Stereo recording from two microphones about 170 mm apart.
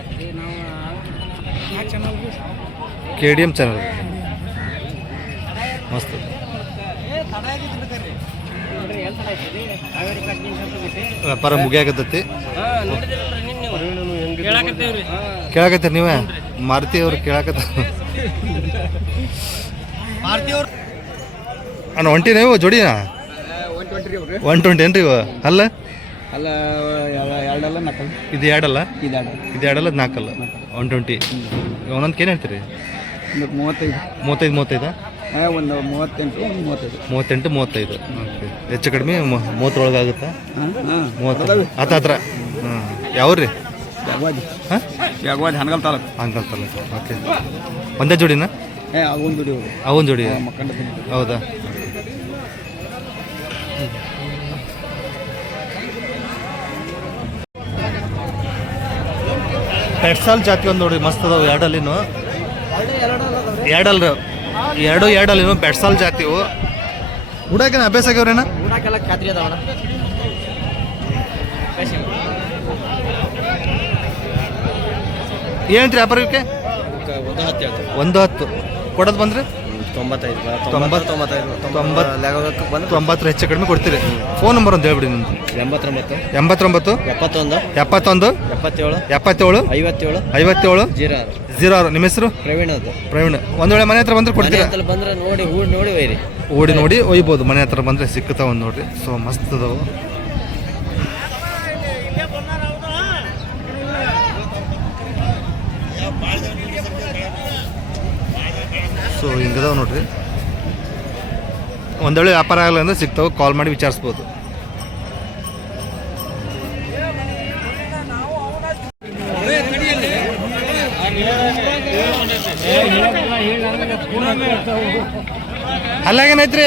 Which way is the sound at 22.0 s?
Centre (ahead or behind).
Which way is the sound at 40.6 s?
55° left (ahead or behind).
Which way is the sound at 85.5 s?
60° right (ahead or behind).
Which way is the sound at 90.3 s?
5° right (ahead or behind).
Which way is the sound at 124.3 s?
65° right (ahead or behind).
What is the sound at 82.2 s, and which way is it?
A man's voice, 20° right (ahead or behind).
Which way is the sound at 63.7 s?
5° left (ahead or behind).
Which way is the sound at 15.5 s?
5° right (ahead or behind).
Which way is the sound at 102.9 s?
40° right (ahead or behind).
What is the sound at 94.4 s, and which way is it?
Speech, 60° right (ahead or behind).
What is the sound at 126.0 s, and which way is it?
A man's voice, 10° right (ahead or behind).